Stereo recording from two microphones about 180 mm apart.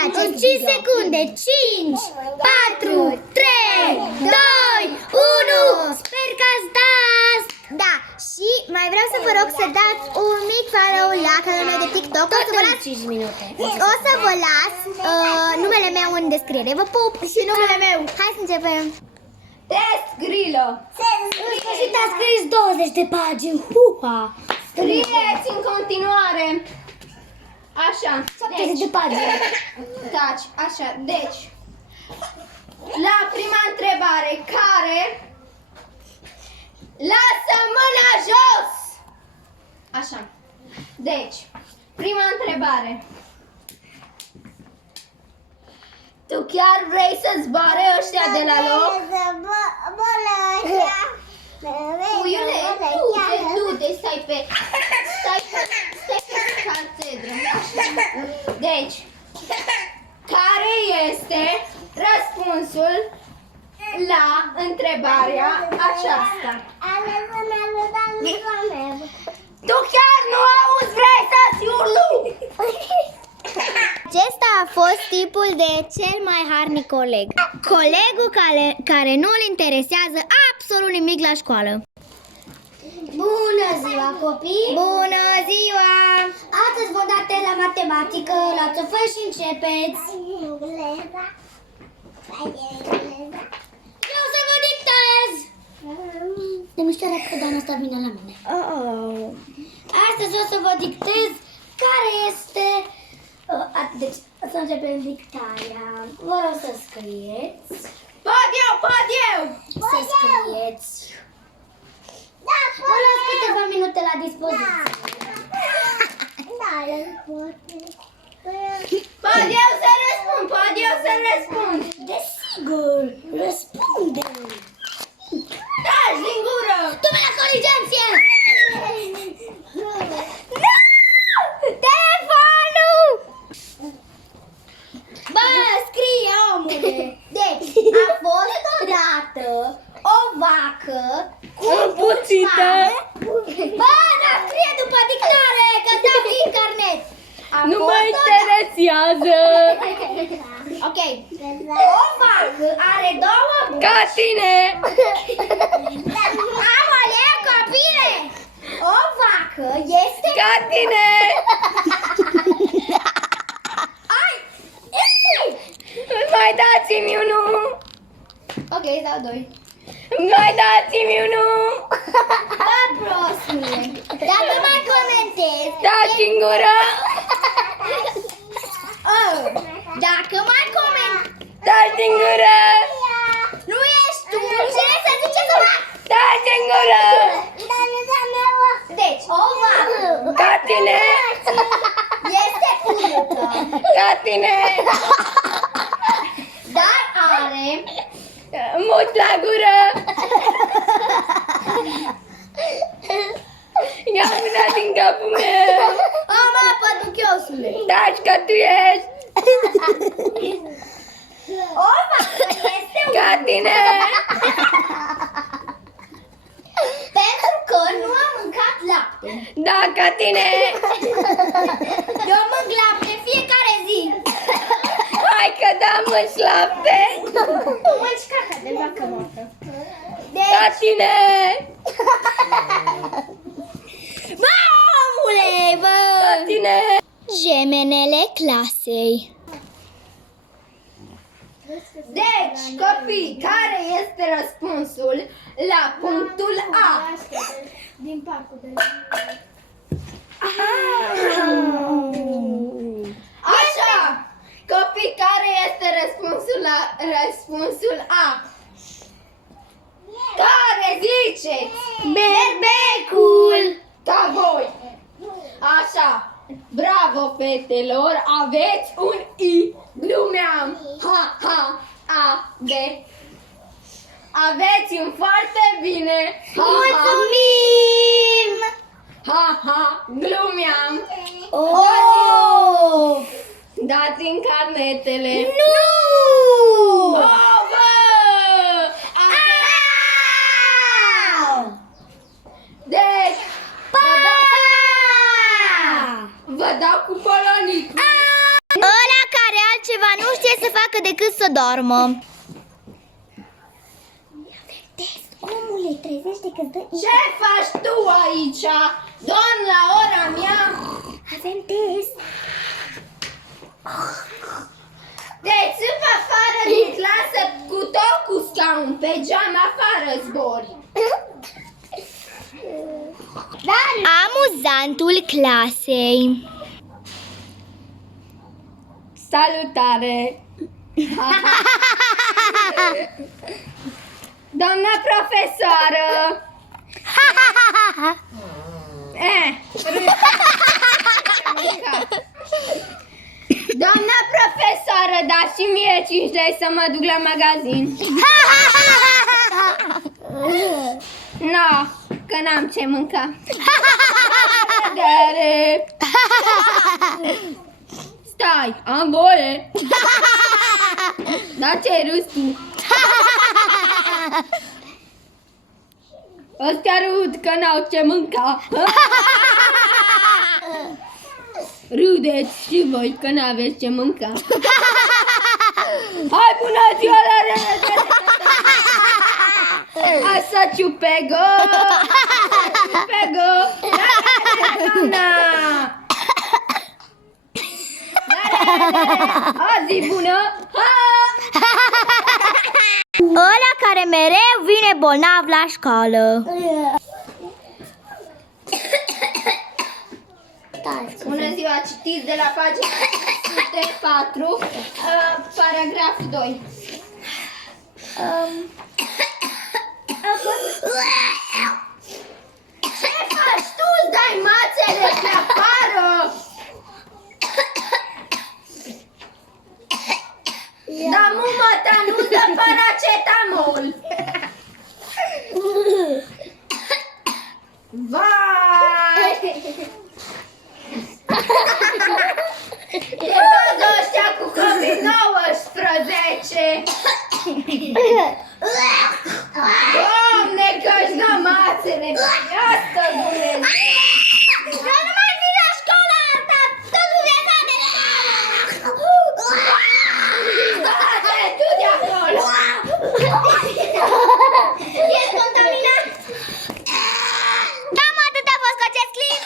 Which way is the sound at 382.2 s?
Centre (ahead or behind).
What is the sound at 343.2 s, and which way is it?
Cough, 10° left (ahead or behind).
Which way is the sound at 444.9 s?
10° left (ahead or behind).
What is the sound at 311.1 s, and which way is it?
Speech, 15° left (ahead or behind).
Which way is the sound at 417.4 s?
5° left (ahead or behind).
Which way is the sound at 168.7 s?
20° left (ahead or behind).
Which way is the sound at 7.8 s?
20° left (ahead or behind).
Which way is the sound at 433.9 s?
15° left (ahead or behind).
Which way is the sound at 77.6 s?
45° left (ahead or behind).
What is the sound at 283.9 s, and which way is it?
Speech, 40° left (ahead or behind).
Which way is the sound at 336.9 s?
10° left (ahead or behind).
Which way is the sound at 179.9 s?
25° left (ahead or behind).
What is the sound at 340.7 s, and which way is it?
Baby laughter, 10° left (ahead or behind).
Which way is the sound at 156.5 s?
15° left (ahead or behind).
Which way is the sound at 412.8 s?
5° left (ahead or behind).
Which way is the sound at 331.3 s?
35° left (ahead or behind).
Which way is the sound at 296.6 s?
20° left (ahead or behind).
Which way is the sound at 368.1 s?
5° left (ahead or behind).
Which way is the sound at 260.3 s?
30° left (ahead or behind).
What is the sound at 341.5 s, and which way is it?
Baby laughter, 25° left (ahead or behind).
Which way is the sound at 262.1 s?
10° left (ahead or behind).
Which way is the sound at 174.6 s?
20° left (ahead or behind).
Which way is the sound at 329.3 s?
10° left (ahead or behind).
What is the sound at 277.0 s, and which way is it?
Child singing, 10° left (ahead or behind).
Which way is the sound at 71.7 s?
20° left (ahead or behind).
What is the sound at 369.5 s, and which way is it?
Baby laughter, 25° left (ahead or behind).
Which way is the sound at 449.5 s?
20° left (ahead or behind).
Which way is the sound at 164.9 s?
20° left (ahead or behind).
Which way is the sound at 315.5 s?
15° left (ahead or behind).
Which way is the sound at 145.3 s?
20° left (ahead or behind).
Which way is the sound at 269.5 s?
20° left (ahead or behind).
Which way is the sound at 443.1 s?
10° left (ahead or behind).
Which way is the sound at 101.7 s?
25° left (ahead or behind).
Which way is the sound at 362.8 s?
25° left (ahead or behind).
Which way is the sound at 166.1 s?
5° left (ahead or behind).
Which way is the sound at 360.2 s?
25° left (ahead or behind).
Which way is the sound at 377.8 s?
20° left (ahead or behind).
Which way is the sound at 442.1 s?
15° left (ahead or behind).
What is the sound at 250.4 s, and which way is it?
A woman's voice, 10° left (ahead or behind).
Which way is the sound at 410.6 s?
5° left (ahead or behind).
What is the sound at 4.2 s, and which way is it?
A child's voice, 10° left (ahead or behind).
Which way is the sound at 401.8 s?
15° left (ahead or behind).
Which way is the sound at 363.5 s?
25° left (ahead or behind).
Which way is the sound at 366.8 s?
5° left (ahead or behind).